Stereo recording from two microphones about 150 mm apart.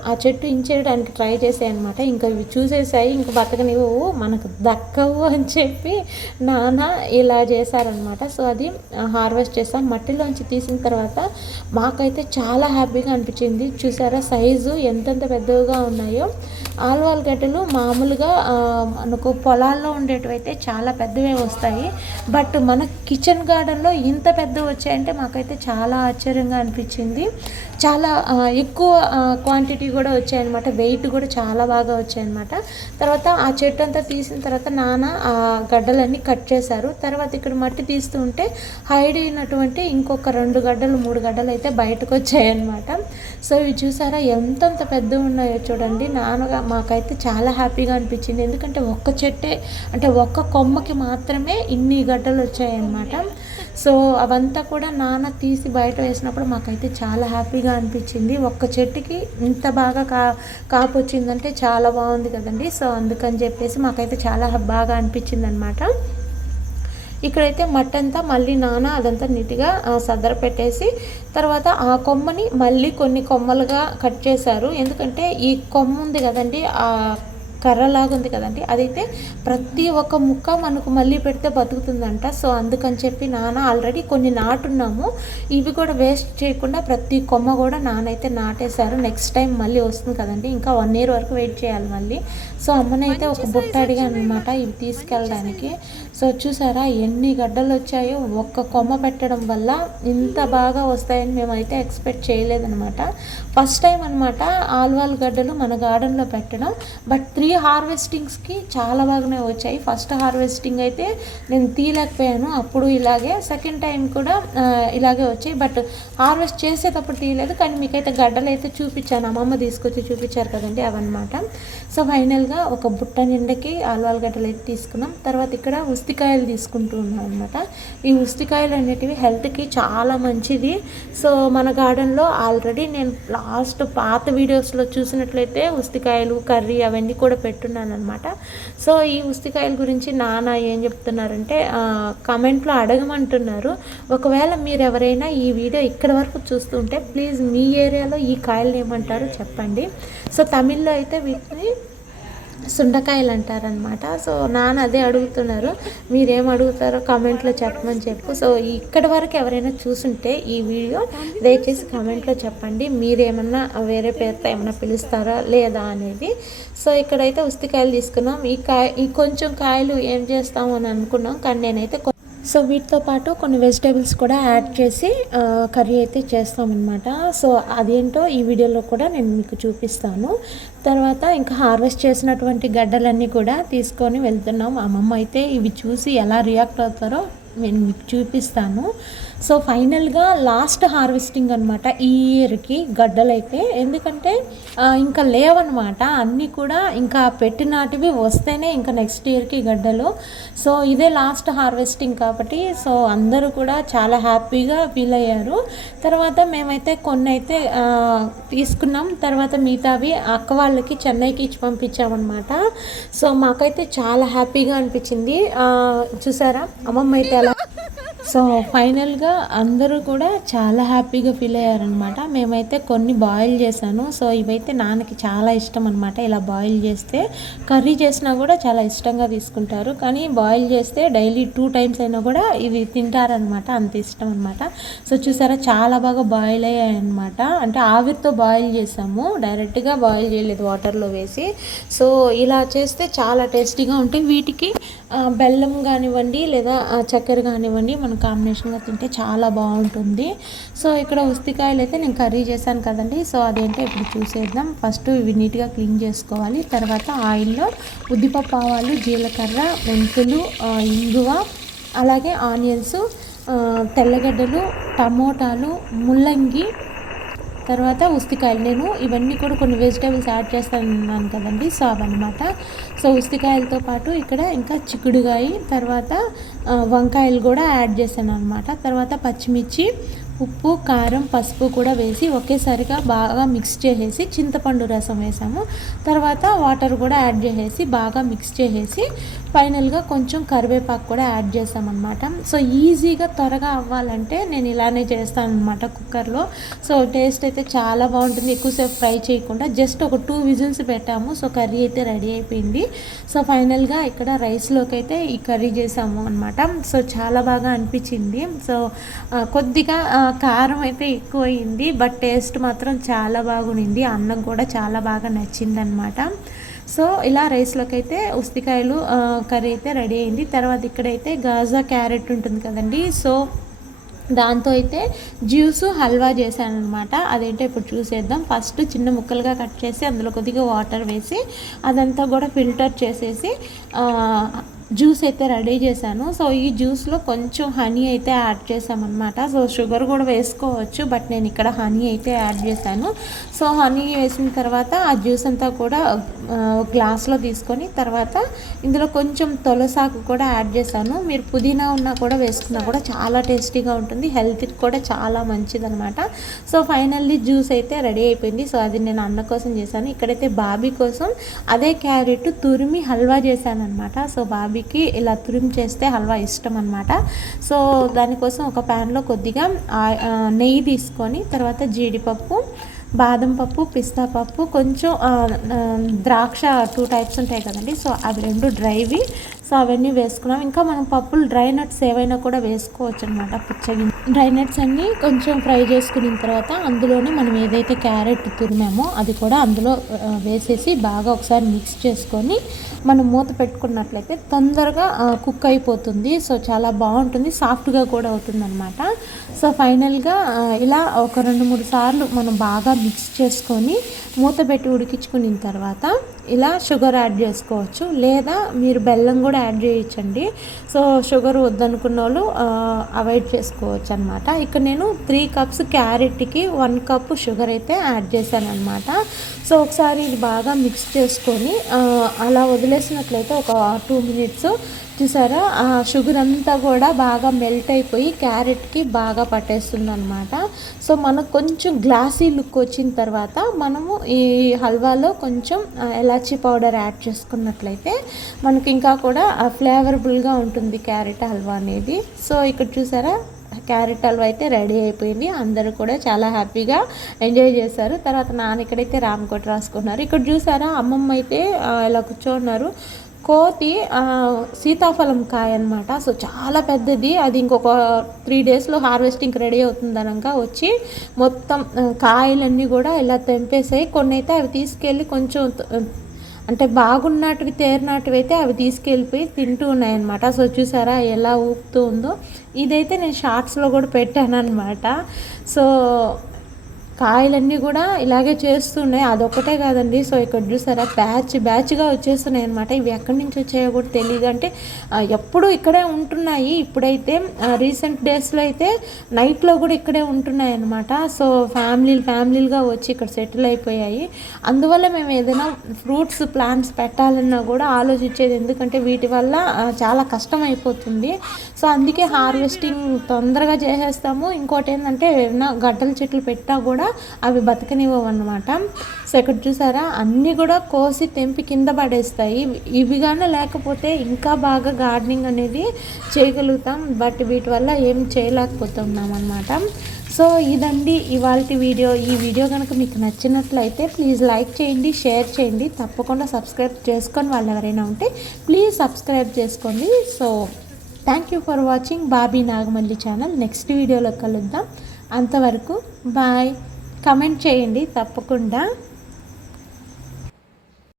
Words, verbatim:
ఆ చెట్టు ఇంచేయడానికి ట్రై చేసాయి అనమాట. ఇంకా చూసేసాయి, ఇంకా బతకనివ్వు, మనకు దక్కవు అని చెప్పి నాన్న ఇలా చేశారనమాట. సో అది హార్వెస్ట్ చేసాం. మట్టిలోంచి తీసిన తర్వాత మాకైతే చాలా హ్యాపీగా అనిపించింది. చూసారా సైజు ఎంతెంత పెద్దగా ఉన్నాయో. ఆల్వాల్ గడ్డలు మామూలుగా మనకు పొలాల్లో ఉండేటివైతే చాలా పెద్దవే వస్తాయి, బట్ మన కిచెన్ గార్డెన్లో ఇంత పెద్ద వచ్చాయంటే మాకైతే చాలా ఆశ్చర్యంగా అనిపించింది. చాలా ఎక్కువ క్వాంటిటీ కూడా వచ్చాయన్నమాట, వెయిట్ కూడా చాలా బాగా వచ్చాయన్నమాట. తర్వాత ఆ చెట్టు అంతా తీసిన తర్వాత నాన్న ఆ గడ్డలన్నీ కట్ చేశారు. తర్వాత ఇక్కడ మట్టి తీస్తూ ఉంటే హైడ్ అయినటువంటి ఇంకొక రెండు గడ్డలు మూడు గడ్డలు అయితే బయటకు వచ్చాయన్నమాట. సో ఇవి చూసారా ఎంతంత పెద్దగా ఉన్నాయో చూడండి. నాన్నగా మాకైతే చాలా హ్యాపీగా అనిపించింది, ఎందుకంటే ఒక్క చెట్టే అంటే ఒక్క కొమ్మకి మాత్రమే ఇన్ని గడ్డలు వచ్చాయన్నమాట. సో అవంతా కూడా నాన్న తీసి బయట వేసినప్పుడు మాకైతే చాలా హ్యాపీగా అనిపించింది. ఒక్క చెట్టుకి ఇంత బాగా కా కాపు వచ్చిందంటే చాలా బాగుంది కదండి. సో అందుకని చెప్పేసి మాకైతే చాలా బాగా అనిపించింది అనమాట. ఇక్కడైతే మట్టి అంతా మళ్ళీ నాన్న అదంతా నీట్గా సదర పెట్టేసి తర్వాత ఆ కొమ్మని మళ్ళీ కొన్ని కొమ్మలుగా కట్ చేశారు. ఎందుకంటే ఈ కొమ్మ ఉంది కదండి, ఆ కర్రలాగా ఉంది కదండి, అదైతే ప్రతి ఒక్క ముక్క మనకు మళ్ళీ పెడితే బతుకుతుందంట. సో అందుకని చెప్పి నాన్న ఆల్రెడీ కొన్ని నాటున్నాము, ఇవి కూడా వేస్ట్ చేయకుండా ప్రతి కొమ్మ కూడా నాన్న అయితే నాటేశారు. నెక్స్ట్ టైం మళ్ళీ వస్తుంది కదండి, ఇంకా వన్ ఇయర్ వరకు వెయిట్ చేయాలి మళ్ళీ. సో అమ్మనైతే ఒక బుట్ట అడిగాను అనమాట ఇవి తీసుకెళ్ళడానికి. సో చూసారా ఎన్ని గడ్డలు వచ్చాయో. ఒక్క కొమ్మ పెట్టడం వల్ల ఇంత బాగా వస్తాయని మేమైతే ఎక్స్పెక్ట్ చేయలేదనమాట. ఫస్ట్ టైం అనమాట ఆల్వాల్ గడ్డలు మన గార్డెన్లో పెట్టడం. బట్ త్రీ హార్వెస్టింగ్స్కి చాలా బాగానే వచ్చాయి. ఫస్ట్ హార్వెస్టింగ్ అయితే నేను తీయలేకపోయాను, అప్పుడు ఇలాగే. సెకండ్ టైం కూడా ఇలాగే వచ్చాయి, బట్ హార్వెస్ట్ చేసేటప్పుడు తీయలేదు. కానీ మీకైతే గడ్డలు అయితే చూపించాను, అమ్మమ్మ తీసుకొచ్చి చూపించారు కదండి అవన్నమాట. సో ఫైనల్గా ఒక బుట్ట నిండకి ఆల్వాల్ గడ్డలు అయితే తీసుకున్నాం. తర్వాత ఇక్కడ ఉస్తికాయలు తీసుకుంటూ ఉన్నాం అనమాట. ఈ ఉస్తికాయలు అనేటివి హెల్త్కి చాలా మంచిది. సో మన గార్డెన్లో ఆల్రెడీ నేను లాస్ట్ పాత వీడియోస్లో చూసినట్లయితే ఉస్తికాయలు కర్రీ అవన్నీ కూడా పెట్టున్నాను అనమాట. సో ఈ ఉస్తికాయల గురించి నాన్న ఏం చెప్తున్నారంటే కామెంట్లో అడగమంటున్నారు. ఒకవేళ మీరు ఎవరైనా ఈ వీడియో ఇక్కడ వరకు చూస్తుంటే ప్లీజ్ మీ ఏరియాలో ఈ కాయలు ఏమంటారో చెప్పండి. సో తమిళ్లో అయితే వీటిని సుండకాయలు అంటారనమాట. సో నాన్న అదే అడుగుతున్నారు, మీరేం అడుగుతారో కామెంట్లో చెప్పమని చెప్పు. సో ఇక్కడి వరకు ఎవరైనా చూసుంటే ఈ వీడియో దయచేసి కామెంట్లో చెప్పండి, మీరేమన్నా వేరే పేరుతో ఏమన్నా పిలుస్తారా లేదా అనేది. సో ఇక్కడైతే ఉస్తికాయలు తీసుకున్నాం. ఈ కాయ ఈ కొంచెం కాయలు ఏం చేస్తాము అని అనుకున్నాం, కానీ నేనైతే సో వీటితో పాటు కొన్ని వెజిటేబుల్స్ కూడా యాడ్ చేసి కర్రీ అయితే చేస్తామన్నమాట. సో అదేంటో ఈ వీడియోలో కూడా నేను మీకు చూపిస్తాను. తర్వాత ఇంకా హార్వెస్ట్ చేసినటువంటి గడ్డలన్నీ కూడా తీసుకొని వెళ్తున్నాం. అమ్మమ్మ అయితే ఇవి చూసి ఎలా రియాక్ట్ అవుతారో నేను మీకు చూపిస్తాను. సో ఫైనల్గా లాస్ట్ హార్వెస్టింగ్ అనమాట ఈ ఇయర్కి గడ్డలైతే. ఎందుకంటే ఇంకా లేవన్నమాట, అన్నీ కూడా ఇంకా పెట్టినాటివి వస్తేనే ఇంకా నెక్స్ట్ ఇయర్కి గడ్డలు. సో ఇదే లాస్ట్ హార్వెస్టింగ్ కాబట్టి సో అందరూ కూడా చాలా హ్యాపీగా ఫీల్ అయ్యారు. తర్వాత మేమైతే కొన్ని అయితే తీసుకున్నాం. తర్వాత మిగతావి అక్క వాళ్ళకి చెన్నైకి ఇచ్చి పంపించామన్నమాట. సో మాకైతే చాలా హ్యాపీగా అనిపించింది. చూసారా అమ్మమ్మ అయితే అలా. సో ఫైనల్గా అందరూ కూడా చాలా హ్యాపీగా ఫీల్ అయ్యారనమాట. మేమైతే కొన్ని బాయిల్ చేశాను. సో ఇవైతే నాన్నకి చాలా ఇష్టం అనమాట. ఇలా బాయిల్ చేస్తే కర్రీ చేసినా కూడా చాలా ఇష్టంగా తీసుకుంటారు, కానీ బాయిల్ చేస్తే డైలీ టూ టైమ్స్ అయినా కూడా ఇవి తింటారనమాట, అంత ఇష్టం అనమాట. సో చూసారా చాలా బాగా బాయిల్ అయ్యాయన్నమాట. అంటే ఆవిరితో బాయిల్ చేసాము, డైరెక్ట్గా బాయిల్ చేయలేదు వాటర్లో వేసి. సో ఇలా చేస్తే చాలా టేస్టీగా ఉంటాయి. వీటికి బెల్లం కానివ్వండి లేదా చక్కెర కానివ్వండి మనం కాంబినేషన్గా తింటే చాలా బాగుంటుంది. సో ఇక్కడ ఉస్తికాయలు అయితే నేను కర్రీ చేశాను కదండి. సో అదేంటో ఇప్పుడు చూసేద్దాం. ఫస్ట్ ఇవి నీట్గా క్లీన్ చేసుకోవాలి. తర్వాత ఆయిల్లో ఉద్దిపప్పు, ఆవాలు, జీలకర్ర, మెంతులు, ఇంగువ, అలాగే ఆనియన్స్, తెల్లగడ్డలు, టమోటాలు, ముల్లంగి, తర్వాత ఉస్తికాయలు. నేను ఇవన్నీ కూడా కొన్ని వెజిటేబుల్స్ యాడ్ చేస్తాను కదండి, సో అవన్నమాట. సో ఉస్తికాయలతో పాటు ఇక్కడ ఇంకా చిక్కుడుగాయ, తర్వాత వంకాయలు కూడా యాడ్ చేశాను అనమాట. తర్వాత పచ్చిమిర్చి, ఉప్పు, కారం, పసుపు కూడా వేసి ఒకేసారిగా బాగా మిక్స్ చేసేసి చింతపండు రసం వేసాము. తర్వాత వాటర్ కూడా యాడ్ చేసేసి బాగా మిక్స్ చేసేసి ఫైనల్గా కొంచెం కరివేపాకు కూడా యాడ్ చేసామన్నమాట. సో ఈజీగా త్వరగా అవ్వాలంటే నేను ఇలానే చేస్తాను అనమాట కుక్కర్లో. సో టేస్ట్ అయితే చాలా బాగుంటుంది. ఎక్కువసేపు ఫ్రై చేయకుండా జస్ట్ ఒక టూ విజిల్స్ పెట్టాము. సో కర్రీ అయితే రెడీ అయిపోయింది. సో ఫైనల్గా ఇక్కడ రైస్లోకి అయితే ఈ కర్రీ చేసాము అనమాట. సో చాలా బాగా అనిపించింది. సో కొద్దిగా కారం అయితే ఎక్కువ అయింది, బట్ టేస్ట్ మాత్రం చాలా బాగుంది. అన్నం కూడా చాలా బాగా నచ్చింది అనమాట. సో ఇలా రైస్లోకి అయితే ఉసిరికాయలు కర్రీ అయితే రెడీ అయింది. తర్వాత ఇక్కడైతే గాజా క్యారెట్ ఉంటుంది కదండి, సో దాంతో అయితే జ్యూసు హల్వా చేశాను అనమాట. అదేంటో ఇప్పుడు చూసేద్దాం. ఫస్ట్ చిన్న ముక్కలుగా కట్ చేసి అందులో కొద్దిగా వాటర్ వేసి అదంతా కూడా ఫిల్టర్ చేసేసి జ్యూస్ అయితే రెడీ చేశాను. సో ఈ జ్యూస్లో కొంచెం హనీ అయితే యాడ్ చేసామన్నమాట. సో షుగర్ కూడా వేసుకోవచ్చు, బట్ నేను ఇక్కడ హనీ అయితే యాడ్ చేశాను. సో హనీ వేసిన తర్వాత ఆ జ్యూస్ అంతా కూడా గ్లాస్లో తీసుకొని తర్వాత ఇందులో కొంచెం తులసాకు కూడా యాడ్ చేశాను. మీరు పుదీనా ఉన్నా కూడా వేసుకున్నా కూడా చాలా టేస్టీగా ఉంటుంది, హెల్త్కి కూడా చాలా మంచిదనమాట. సో ఫైనల్లీ జ్యూస్ అయితే రెడీ అయిపోయింది. సో అది నేను అన్న కోసం చేశాను. ఇక్కడైతే బాబీ కోసం అదే క్యారెట్ తురిమి హల్వా చేశాను అనమాట. సో బాబీ ఇలా తురిమి చేస్తే హల్వా ఇష్టం అనమాట. సో దానికోసం ఒక ప్యాన్లో కొద్దిగా నెయ్యి తీసుకొని తర్వాత జీడిపప్పు, బాదం పప్పు, పిస్తా పప్పు, కొంచెం ద్రాక్ష టూ టైప్స్ ఉంటాయి కదండి, సో అవి రెండు డ్రైవి. సో అవన్నీ వేసుకున్నాం. ఇంకా మనం పప్పులు డ్రై నట్స్ ఏవైనా కూడా వేసుకోవచ్చు అనమాట. పుచ్చగి డ్రై నట్స్ అన్నీ కొంచెం ఫ్రై చేసుకున్న తర్వాత అందులోనే మనం ఏదైతే క్యారెట్ తురిమామో అది కూడా అందులో వేసేసి బాగా ఒకసారి మిక్స్ చేసుకొని మనం మూత పెట్టుకున్నట్లయితే తొందరగా కుక్ అయిపోతుంది. సో చాలా బాగుంటుంది, సాఫ్ట్గా కూడా అవుతుంది అనమాట. సో ఫైనల్గా ఇలా ఒక రెండు మూడు సార్లు మనం బాగా మిక్స్ చేసుకొని మూత పెట్టి ఉడికించుకున్న తర్వాత ఇలా షుగర్ యాడ్ చేసుకోవచ్చు, లేదా మీరు బెల్లం కూడా యాడ్ చేయొచ్చండి. సో షుగర్ వద్దనుకున్న వాళ్ళు అవాయిడ్ చేసుకోవచ్చు అనమాట. ఇక్కడ నేను three cups క్యారెట్కి one cup sugar అయితే యాడ్ చేశాను అనమాట. సో ఒకసారి ఇది బాగా మిక్స్ చేసుకొని అలా వదిలేసినట్లయితే ఒక టూ మినిట్స్ చూసారా ఆ షుగర్ అంతా కూడా బాగా మెల్ట్ అయిపోయి క్యారెట్కి బాగా పట్టేస్తుంది అనమాట. సో మనకు కొంచెం గ్లాసీ లుక్ వచ్చిన తర్వాత మనము ఈ హల్వాలో కొంచెం ఎలాచీ పౌడర్ యాడ్ చేసుకున్నట్లయితే మనకి ఇంకా కూడా ఫ్లేవరబుల్గా ఉంటుంది క్యారెట్ హల్వా అనేది. సో ఇక్కడ చూసారా క్యారెట్ హల్వా అయితే రెడీ అయిపోయింది. అందరూ కూడా చాలా హ్యాపీగా ఎంజాయ్ చేశారు. తర్వాత నాన్న ఇక్కడైతే రామకోట రాసుకున్నారు. ఇక్కడ చూసారా అమ్మమ్మ అయితే ఇలా కూర్చోన్నారు. కోతి సీతాఫలం కాయ అనమాట. సో చాలా పెద్దది, అది ఇంకొక త్రీ డేస్లో హార్వెస్టింగ్ రెడీ అవుతుంది అనగా వచ్చి మొత్తం కాయలన్నీ కూడా ఇలా తెంపేసాయి. కొన్ని అయితే అవి తీసుకెళ్ళి కొంచెం అంటే బాగున్నటివి తేరినటివి అయితే అవి తీసుకెళ్ళిపోయి తింటూ ఉన్నాయన్నమాట. సో చూసారా ఎలా ఊపుతూ ఉందో. ఇదైతే నేను షార్ట్స్లో కూడా పెట్టాను అనమాట. సో కాయలన్నీ కూడా ఇలాగే చేస్తున్నాయి, అదొక్కటే కాదండి. సో ఇక్కడ చూసారా బ్యాచ్ బ్యాచ్గా వచ్చేస్తున్నాయి అనమాట. ఇవి ఎక్కడి నుంచి వచ్చాయో కూడా తెలియదు. అంటే ఎప్పుడు ఇక్కడే ఉంటున్నాయి. ఇప్పుడైతే రీసెంట్ డేస్లో అయితే నైట్లో కూడా ఇక్కడే ఉంటున్నాయి అనమాట. సో ఫ్యామిలీలు ఫ్యామిలీలుగా వచ్చి ఇక్కడ సెటిల్ అయిపోయాయి. అందువల్ల మేము ఏదైనా ఫ్రూట్స్ ప్లాంట్స్ పెట్టాలన్నా కూడా ఆలోచించేది, ఎందుకంటే వీటి వల్ల చాలా కష్టం అయిపోతుంది. సో అందుకే హార్వెస్టింగ్ తొందరగా చేసేస్తాము. ఇంకోటి ఏంటంటే ఏదైనా గడ్డల చెట్లు పెట్టా కూడా అవి బతకనివ్వవు అన్నమాట. సో ఇక్కడ చూసారా అన్నీ కూడా కోసి తెంపి కింద పడేస్తాయి. ఇవి కానీ లేకపోతే ఇంకా బాగా గార్డెనింగ్ అనేది చేయగలుగుతాం, బట్ వీటి వల్ల ఏం చేయలేకపోతున్నాం అన్నమాట. సో ఇదండి ఇవాల్టి వీడియో. ఈ వీడియో కనుక మీకు నచ్చినట్లయితే ప్లీజ్ లైక్ చేయండి, షేర్ చేయండి, తప్పకుండా సబ్స్క్రైబ్ చేసుకొని వాళ్ళు ఎవరైనా ఉంటే ప్లీజ్ సబ్స్క్రైబ్ చేసుకోండి. So thank you for watching Bobby Nagamalli channel. Next వీడియోలో కలుద్దాం. అంతవరకు బాయ్. కమెంట్ చేయండి తప్పకుండా.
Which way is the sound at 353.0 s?
25° right (ahead or behind).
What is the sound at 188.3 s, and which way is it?
A woman's voice, 50° right (ahead or behind).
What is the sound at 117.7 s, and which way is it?
A woman's voice, 25° right (ahead or behind).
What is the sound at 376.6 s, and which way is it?
A woman's voice, 15° right (ahead or behind).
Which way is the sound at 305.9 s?
20° right (ahead or behind).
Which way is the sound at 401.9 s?
15° right (ahead or behind).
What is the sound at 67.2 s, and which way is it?
A woman's voice, 15° right (ahead or behind).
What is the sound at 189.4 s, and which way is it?
A woman's voice, 40° right (ahead or behind).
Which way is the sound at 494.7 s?
25° right (ahead or behind).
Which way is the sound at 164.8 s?
20° right (ahead or behind).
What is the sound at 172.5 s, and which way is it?
A woman's voice, 50° right (ahead or behind).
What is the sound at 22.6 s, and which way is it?
A woman's voice, 30° right (ahead or behind).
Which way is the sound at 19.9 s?
5° right (ahead or behind).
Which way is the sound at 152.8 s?
25° right (ahead or behind).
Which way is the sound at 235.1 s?
35° right (ahead or behind).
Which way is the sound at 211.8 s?
30° right (ahead or behind).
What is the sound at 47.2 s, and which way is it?
A woman's voice, 20° right (ahead or behind).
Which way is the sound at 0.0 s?
30° right (ahead or behind).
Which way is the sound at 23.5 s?
20° right (ahead or behind).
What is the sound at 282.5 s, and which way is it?
A woman's voice, 30° right (ahead or behind).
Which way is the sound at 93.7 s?
25° right (ahead or behind).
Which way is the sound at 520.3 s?
20° right (ahead or behind).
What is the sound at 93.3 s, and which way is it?
Speech, 10° right (ahead or behind).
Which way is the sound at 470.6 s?
15° right (ahead or behind).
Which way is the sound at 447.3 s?
25° right (ahead or behind).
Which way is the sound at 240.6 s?
20° right (ahead or behind).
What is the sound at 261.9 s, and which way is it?
A woman's voice, 25° right (ahead or behind).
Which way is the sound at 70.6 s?
20° right (ahead or behind).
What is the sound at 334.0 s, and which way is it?
A woman's voice, 25° right (ahead or behind).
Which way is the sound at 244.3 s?
50° right (ahead or behind).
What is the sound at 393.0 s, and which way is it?
A woman's voice, 15° right (ahead or behind).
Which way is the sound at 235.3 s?
40° right (ahead or behind).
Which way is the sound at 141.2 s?
15° right (ahead or behind).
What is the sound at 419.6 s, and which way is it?
A woman's voice, 20° right (ahead or behind).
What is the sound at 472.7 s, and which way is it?
A woman's voice, 20° right (ahead or behind).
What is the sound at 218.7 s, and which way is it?
A woman's voice, 40° right (ahead or behind).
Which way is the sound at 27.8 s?
20° right (ahead or behind).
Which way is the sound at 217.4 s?
Centre (ahead or behind).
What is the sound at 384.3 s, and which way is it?
A woman's voice, 40° right (ahead or behind).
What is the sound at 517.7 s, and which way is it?
Speech, 25° right (ahead or behind).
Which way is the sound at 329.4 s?
20° right (ahead or behind).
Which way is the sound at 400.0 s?
20° right (ahead or behind).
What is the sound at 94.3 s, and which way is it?
A woman's voice, 25° right (ahead or behind).